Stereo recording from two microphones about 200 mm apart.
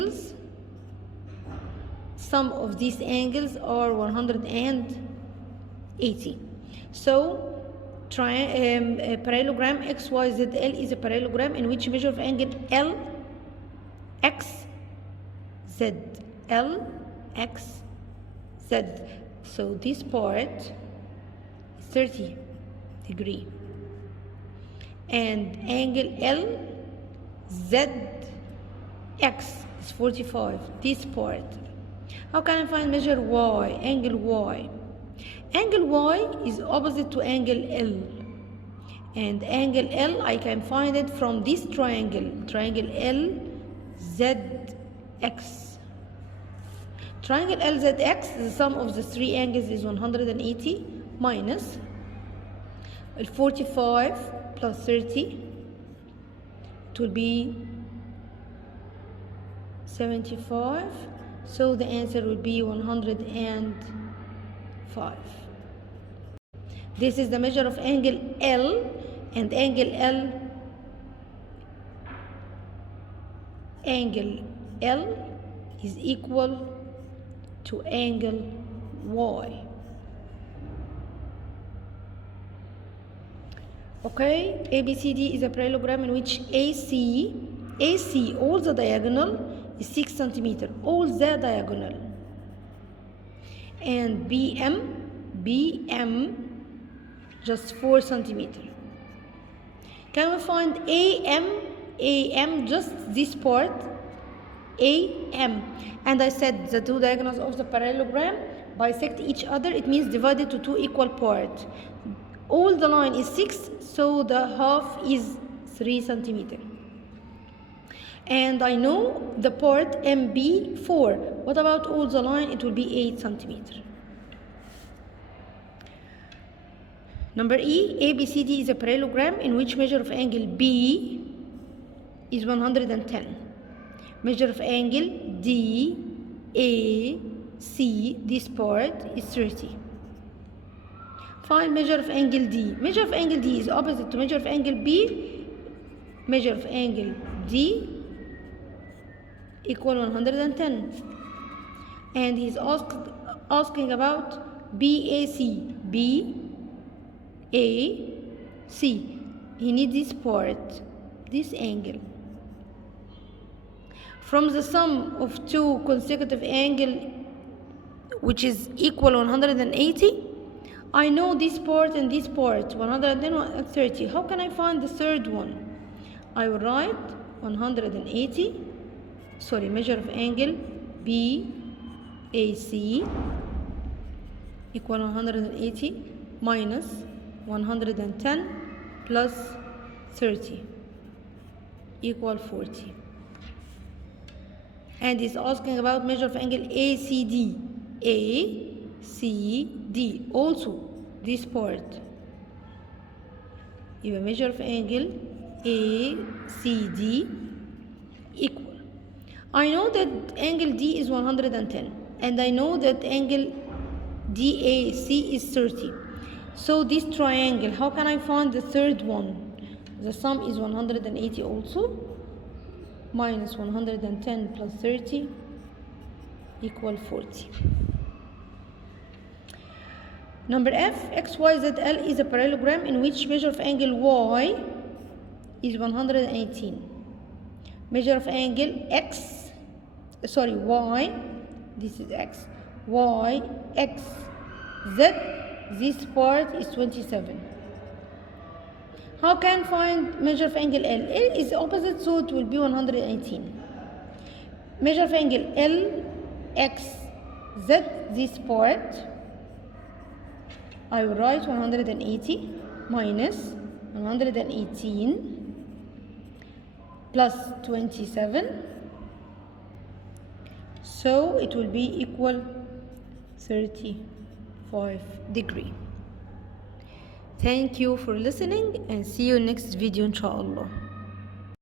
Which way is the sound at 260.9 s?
30° right (ahead or behind).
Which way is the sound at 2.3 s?
30° right (ahead or behind).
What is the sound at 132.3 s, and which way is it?
A woman's voice, 35° right (ahead or behind).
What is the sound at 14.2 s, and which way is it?
A woman's voice, 35° right (ahead or behind).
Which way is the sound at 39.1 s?
35° right (ahead or behind).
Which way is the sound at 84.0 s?
35° right (ahead or behind).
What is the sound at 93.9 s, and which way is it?
A woman's voice, 30° right (ahead or behind).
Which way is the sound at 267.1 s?
30° right (ahead or behind).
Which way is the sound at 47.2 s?
30° right (ahead or behind).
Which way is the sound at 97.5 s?
30° right (ahead or behind).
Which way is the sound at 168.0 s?
45° right (ahead or behind).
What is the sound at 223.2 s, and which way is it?
A woman's voice, 30° right (ahead or behind).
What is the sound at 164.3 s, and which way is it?
A woman's voice, 35° right (ahead or behind).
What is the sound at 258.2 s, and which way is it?
A woman's voice, 25° right (ahead or behind).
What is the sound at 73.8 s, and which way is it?
A woman's voice, 35° right (ahead or behind).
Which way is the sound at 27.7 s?
35° right (ahead or behind).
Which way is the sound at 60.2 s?
30° right (ahead or behind).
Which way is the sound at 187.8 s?
35° right (ahead or behind).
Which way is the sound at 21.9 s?
30° right (ahead or behind).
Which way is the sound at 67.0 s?
35° right (ahead or behind).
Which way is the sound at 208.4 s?
35° right (ahead or behind).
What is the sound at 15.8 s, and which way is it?
A woman's voice, 35° right (ahead or behind).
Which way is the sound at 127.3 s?
40° right (ahead or behind).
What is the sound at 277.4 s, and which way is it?
A woman's voice, 40° right (ahead or behind).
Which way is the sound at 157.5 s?
35° right (ahead or behind).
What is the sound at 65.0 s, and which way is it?
A woman's voice, 35° right (ahead or behind).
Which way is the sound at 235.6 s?
30° right (ahead or behind).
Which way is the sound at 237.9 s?
30° right (ahead or behind).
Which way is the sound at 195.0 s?
35° right (ahead or behind).